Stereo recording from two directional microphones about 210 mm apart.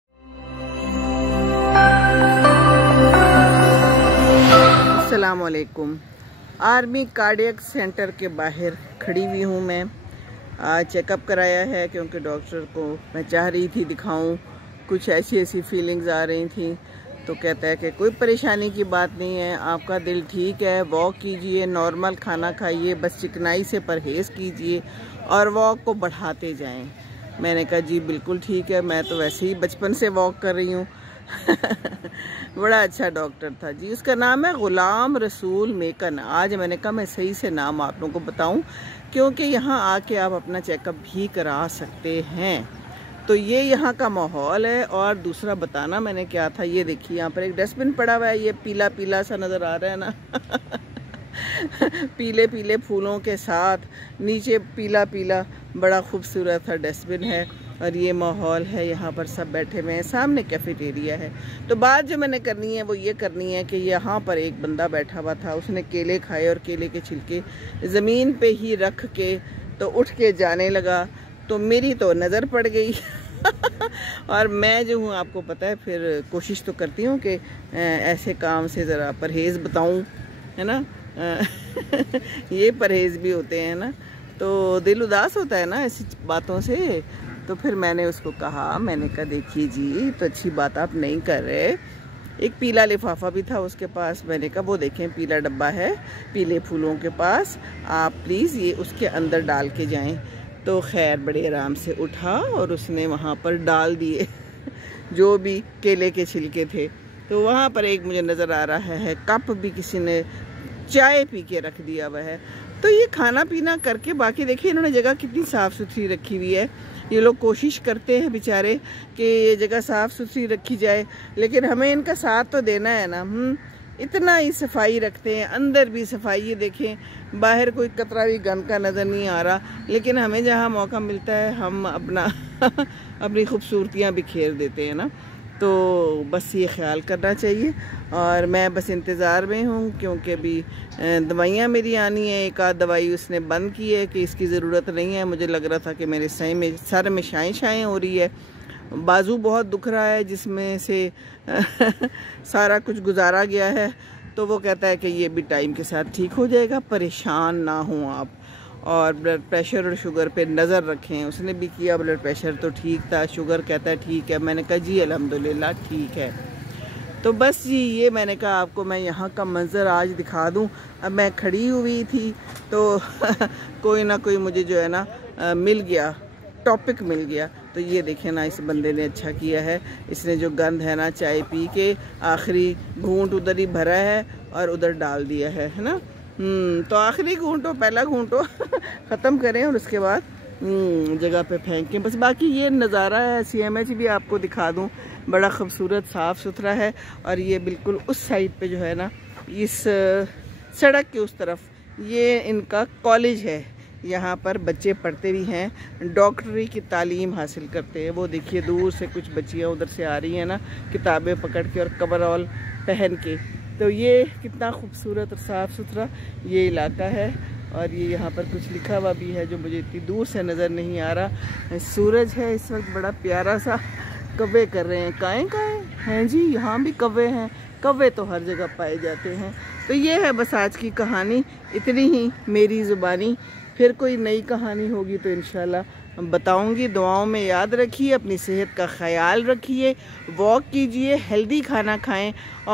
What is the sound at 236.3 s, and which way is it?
Speech, 5° left (ahead or behind).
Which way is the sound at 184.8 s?
15° right (ahead or behind).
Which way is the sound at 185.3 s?
25° right (ahead or behind).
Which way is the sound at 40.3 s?
15° right (ahead or behind).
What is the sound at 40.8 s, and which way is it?
Speech, 25° right (ahead or behind).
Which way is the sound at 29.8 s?
25° right (ahead or behind).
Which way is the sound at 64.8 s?
10° right (ahead or behind).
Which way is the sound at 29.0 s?
15° right (ahead or behind).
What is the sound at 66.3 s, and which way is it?
Speech, 25° right (ahead or behind).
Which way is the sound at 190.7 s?
30° right (ahead or behind).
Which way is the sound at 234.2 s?
10° right (ahead or behind).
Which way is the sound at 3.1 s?
Centre (ahead or behind).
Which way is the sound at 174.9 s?
15° right (ahead or behind).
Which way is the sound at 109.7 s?
30° right (ahead or behind).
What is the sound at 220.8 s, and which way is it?
Speech, 5° right (ahead or behind).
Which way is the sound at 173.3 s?
30° right (ahead or behind).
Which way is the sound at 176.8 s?
25° right (ahead or behind).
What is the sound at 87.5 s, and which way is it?
Speech, 15° right (ahead or behind).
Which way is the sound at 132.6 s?
30° right (ahead or behind).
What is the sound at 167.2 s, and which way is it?
Speech, 25° right (ahead or behind).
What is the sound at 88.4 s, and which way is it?
Speech, 10° right (ahead or behind).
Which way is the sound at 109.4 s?
15° right (ahead or behind).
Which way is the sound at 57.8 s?
30° right (ahead or behind).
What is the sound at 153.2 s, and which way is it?
Speech, 25° right (ahead or behind).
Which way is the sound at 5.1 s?
15° right (ahead or behind).